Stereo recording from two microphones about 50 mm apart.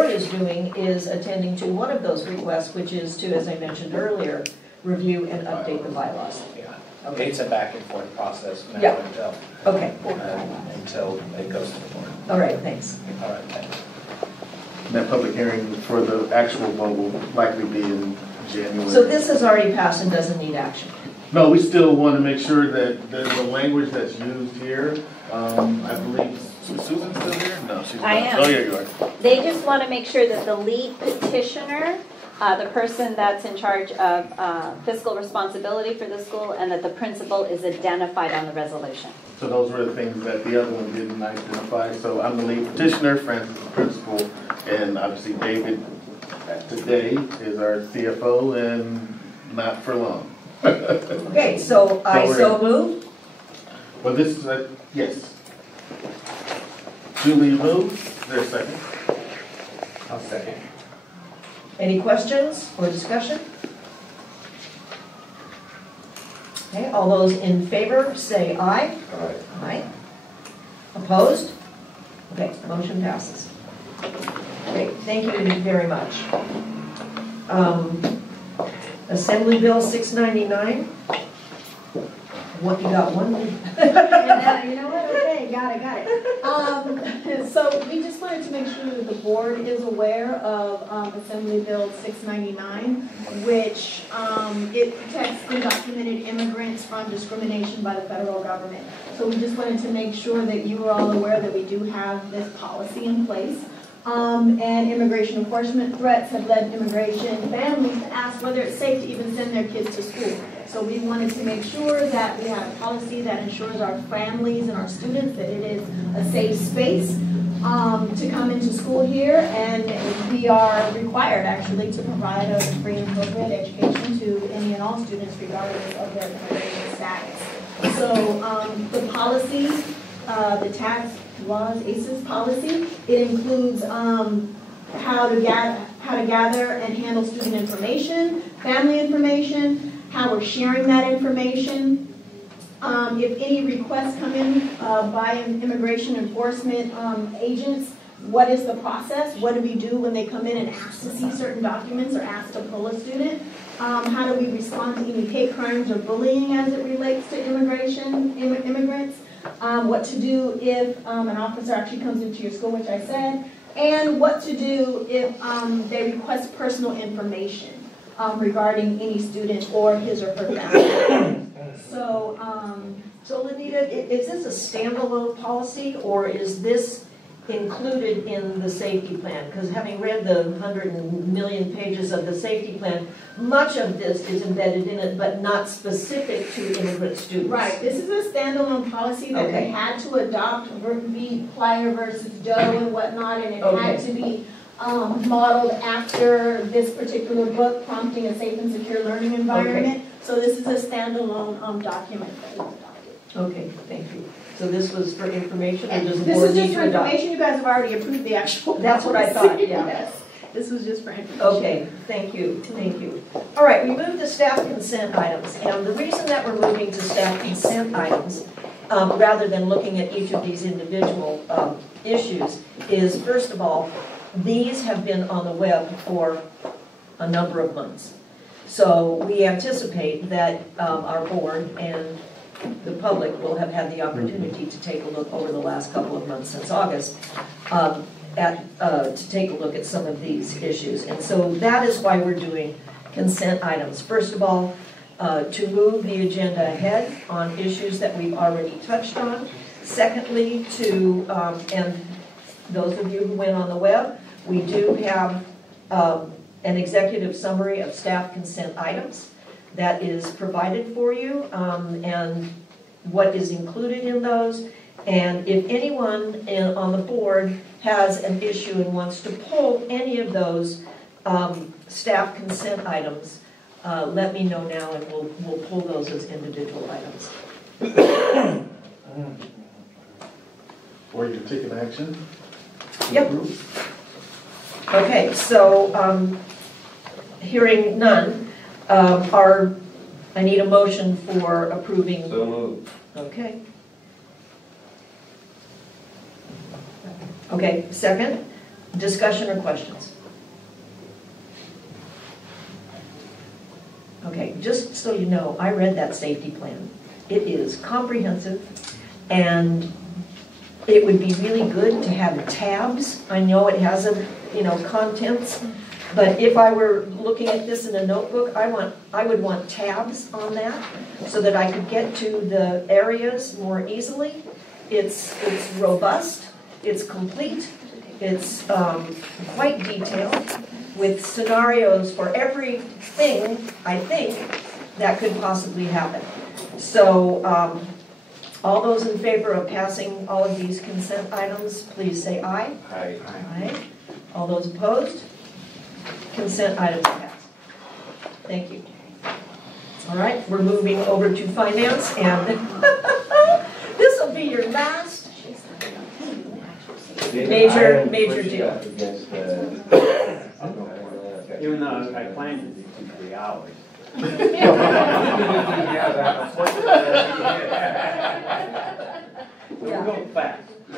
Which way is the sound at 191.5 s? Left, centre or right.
Left.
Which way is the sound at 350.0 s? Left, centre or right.
Left.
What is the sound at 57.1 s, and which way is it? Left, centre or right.
Speech, left.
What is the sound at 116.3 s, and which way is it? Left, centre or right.
A woman's voice, left.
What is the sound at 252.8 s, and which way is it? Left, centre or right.
A man's voice, left.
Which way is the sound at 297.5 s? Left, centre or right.
Left.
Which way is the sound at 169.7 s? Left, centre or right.
Left.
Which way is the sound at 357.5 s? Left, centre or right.
Left.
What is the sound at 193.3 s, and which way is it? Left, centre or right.
A woman's voice, left.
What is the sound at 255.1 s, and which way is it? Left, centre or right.
A woman's voice, left.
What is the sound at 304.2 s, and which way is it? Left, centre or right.
A woman's voice, centre.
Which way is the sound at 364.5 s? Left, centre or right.
Left.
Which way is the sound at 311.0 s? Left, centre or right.
Left.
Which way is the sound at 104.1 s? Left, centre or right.
Left.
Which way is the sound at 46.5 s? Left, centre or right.
Centre.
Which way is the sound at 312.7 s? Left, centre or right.
Centre.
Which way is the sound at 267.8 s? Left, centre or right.
Left.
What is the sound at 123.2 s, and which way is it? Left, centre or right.
A woman's voice, left.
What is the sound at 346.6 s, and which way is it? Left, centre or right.
Speech, left.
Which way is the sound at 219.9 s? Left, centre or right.
Left.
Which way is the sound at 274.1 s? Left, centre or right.
Left.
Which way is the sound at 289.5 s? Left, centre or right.
Centre.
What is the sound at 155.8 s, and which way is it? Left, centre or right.
Speech, left.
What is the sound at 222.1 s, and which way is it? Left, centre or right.
Speech, left.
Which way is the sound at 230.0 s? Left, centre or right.
Left.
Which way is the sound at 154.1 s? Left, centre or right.
Left.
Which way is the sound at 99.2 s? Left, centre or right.
Left.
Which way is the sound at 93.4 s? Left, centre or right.
Left.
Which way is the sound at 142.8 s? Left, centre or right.
Left.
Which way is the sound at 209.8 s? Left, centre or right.
Left.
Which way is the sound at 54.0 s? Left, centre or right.
Left.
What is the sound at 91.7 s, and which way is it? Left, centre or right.
Speech, left.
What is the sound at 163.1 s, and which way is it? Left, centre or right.
A woman's voice, left.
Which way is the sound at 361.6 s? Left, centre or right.
Left.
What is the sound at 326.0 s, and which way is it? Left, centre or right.
A woman's voice, left.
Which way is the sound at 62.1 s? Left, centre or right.
Left.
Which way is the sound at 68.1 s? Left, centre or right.
Left.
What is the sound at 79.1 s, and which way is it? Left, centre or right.
Speech, left.